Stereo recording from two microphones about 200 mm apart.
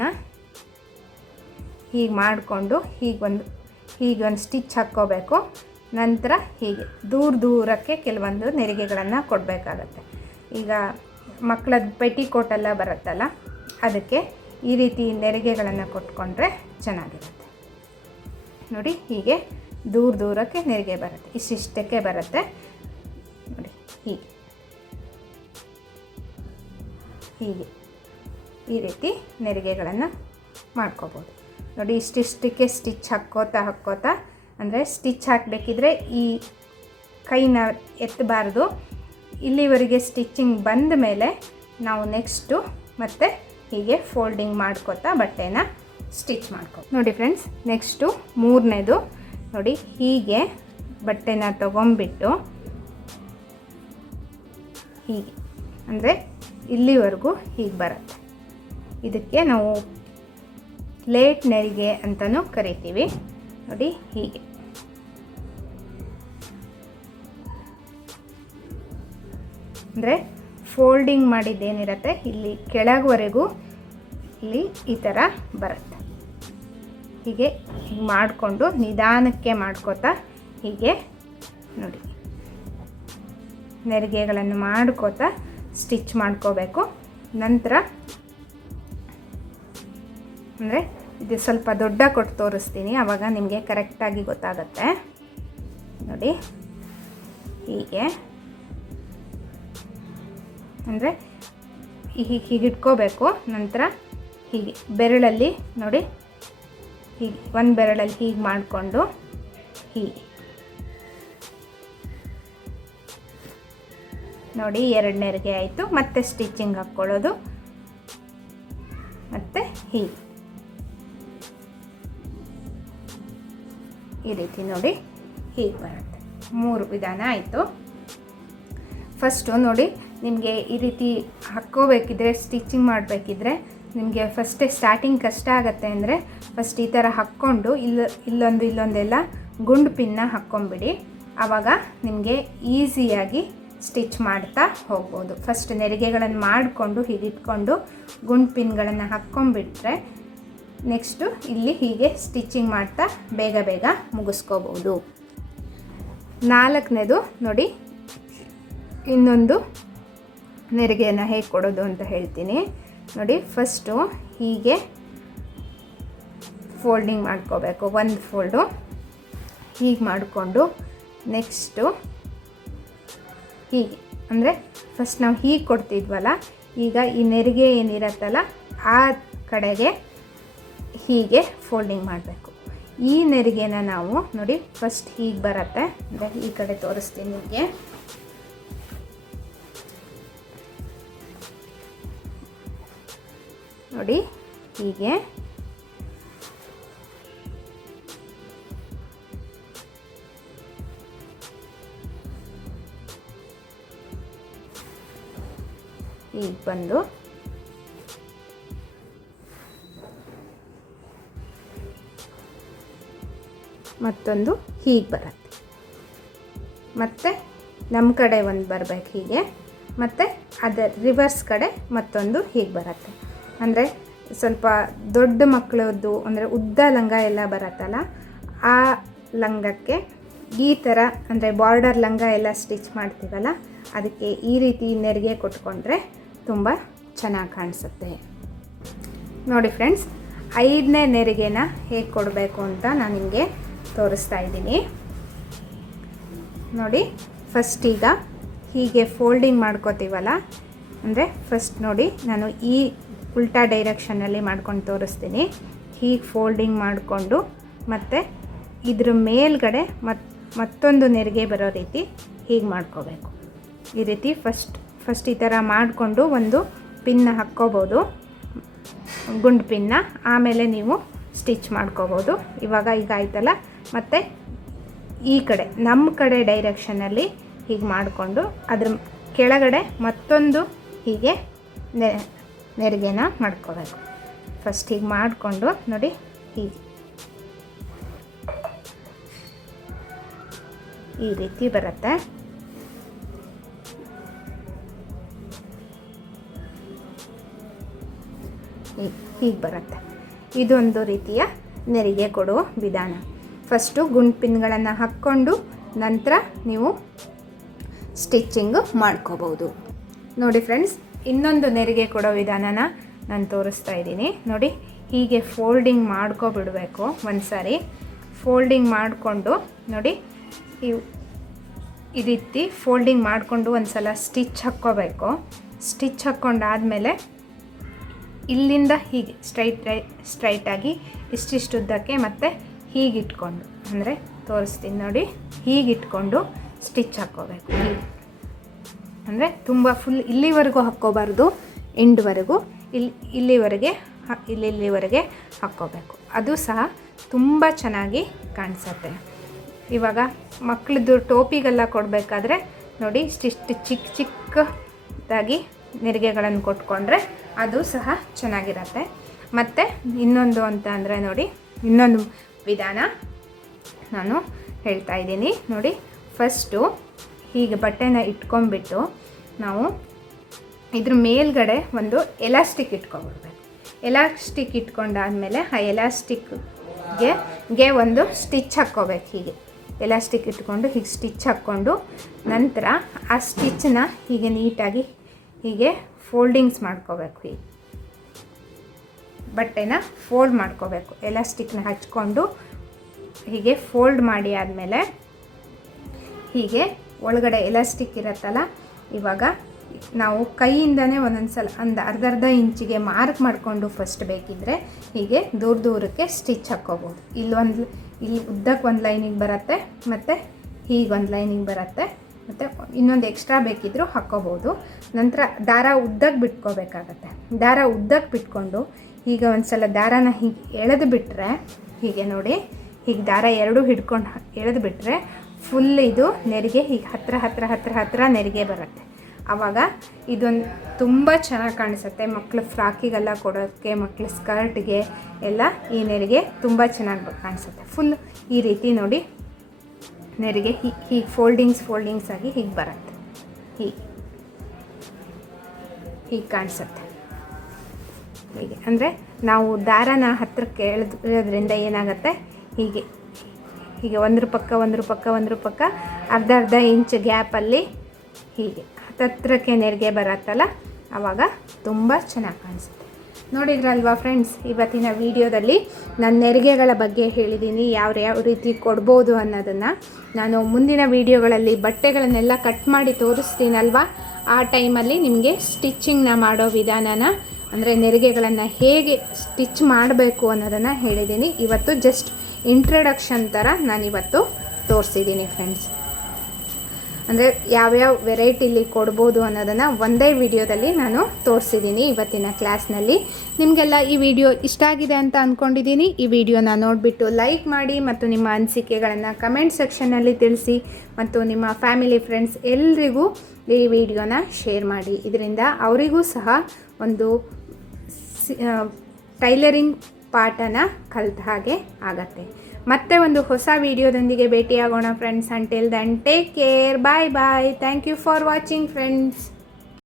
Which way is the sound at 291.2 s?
10° left (ahead or behind).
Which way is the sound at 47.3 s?
10° left (ahead or behind).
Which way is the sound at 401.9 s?
15° left (ahead or behind).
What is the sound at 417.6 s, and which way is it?
A woman's voice, 15° left (ahead or behind).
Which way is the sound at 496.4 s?
20° left (ahead or behind).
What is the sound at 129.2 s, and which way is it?
A woman's voice, 10° left (ahead or behind).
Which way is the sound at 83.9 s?
10° left (ahead or behind).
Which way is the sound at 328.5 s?
Centre (ahead or behind).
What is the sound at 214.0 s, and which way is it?
A woman's voice, 15° left (ahead or behind).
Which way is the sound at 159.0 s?
15° left (ahead or behind).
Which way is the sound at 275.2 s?
15° left (ahead or behind).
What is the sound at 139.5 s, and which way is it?
A woman's voice, centre (ahead or behind).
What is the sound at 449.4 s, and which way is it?
A woman's voice, 10° left (ahead or behind).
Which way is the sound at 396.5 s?
15° left (ahead or behind).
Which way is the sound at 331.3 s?
5° left (ahead or behind).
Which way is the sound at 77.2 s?
10° left (ahead or behind).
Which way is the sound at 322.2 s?
5° left (ahead or behind).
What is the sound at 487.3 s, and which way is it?
A woman's voice, 15° left (ahead or behind).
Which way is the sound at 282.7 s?
15° left (ahead or behind).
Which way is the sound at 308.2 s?
15° left (ahead or behind).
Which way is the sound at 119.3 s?
10° left (ahead or behind).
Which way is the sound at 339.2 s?
10° left (ahead or behind).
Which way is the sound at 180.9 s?
15° left (ahead or behind).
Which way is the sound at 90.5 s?
5° left (ahead or behind).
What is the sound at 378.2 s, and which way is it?
A woman's voice, 10° left (ahead or behind).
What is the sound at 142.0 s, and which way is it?
A woman's voice, 10° left (ahead or behind).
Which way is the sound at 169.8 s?
15° left (ahead or behind).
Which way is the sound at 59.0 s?
10° left (ahead or behind).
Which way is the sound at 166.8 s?
15° left (ahead or behind).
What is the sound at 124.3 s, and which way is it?
A woman's voice, 15° left (ahead or behind).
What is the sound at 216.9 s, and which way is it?
A woman's voice, 15° left (ahead or behind).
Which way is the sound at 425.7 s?
10° left (ahead or behind).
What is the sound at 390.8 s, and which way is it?
A woman's voice, 10° left (ahead or behind).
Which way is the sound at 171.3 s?
15° left (ahead or behind).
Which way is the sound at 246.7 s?
15° left (ahead or behind).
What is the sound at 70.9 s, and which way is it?
A woman's voice, 10° left (ahead or behind).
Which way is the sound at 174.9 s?
15° left (ahead or behind).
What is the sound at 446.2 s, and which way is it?
A woman's voice, 15° left (ahead or behind).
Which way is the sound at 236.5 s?
15° left (ahead or behind).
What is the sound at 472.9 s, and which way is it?
A woman's voice, 20° left (ahead or behind).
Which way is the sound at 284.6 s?
15° left (ahead or behind).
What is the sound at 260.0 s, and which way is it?
A woman's voice, 10° left (ahead or behind).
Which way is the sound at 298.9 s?
15° left (ahead or behind).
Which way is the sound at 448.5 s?
10° left (ahead or behind).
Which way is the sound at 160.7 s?
15° left (ahead or behind).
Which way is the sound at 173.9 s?
15° left (ahead or behind).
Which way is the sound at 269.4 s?
5° left (ahead or behind).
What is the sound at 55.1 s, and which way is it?
Speech, 10° left (ahead or behind).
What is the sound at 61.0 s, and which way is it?
Speech, 10° left (ahead or behind).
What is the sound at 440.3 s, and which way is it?
A woman's voice, 10° left (ahead or behind).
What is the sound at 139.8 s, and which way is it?
A woman's voice, 15° left (ahead or behind).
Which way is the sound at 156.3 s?
10° left (ahead or behind).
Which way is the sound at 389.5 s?
Centre (ahead or behind).